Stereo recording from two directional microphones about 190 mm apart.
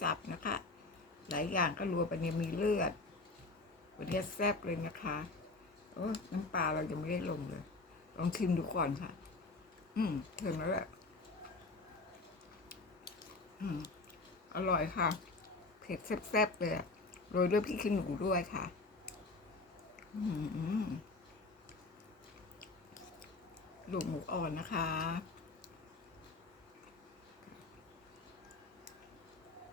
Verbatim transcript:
จัดนะคะหลายอย่างก็รวมไปเนี่ยมีเลือดวันนี้แซ่บเลยนะคะโอ้น้ำปลาเรายังไม่ได้ลงเลยลองชิมดูก่อนค่ะอืมถึงแล้วแหละอืมอร่อยค่ะเผ็ดแซ่บๆเลยโรยด้วยพริกขี้หนูด้วยค่ะอืมลูกหมูอ่อนนะคะ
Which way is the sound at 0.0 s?
50° left (ahead or behind).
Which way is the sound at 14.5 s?
50° left (ahead or behind).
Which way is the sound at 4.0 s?
50° left (ahead or behind).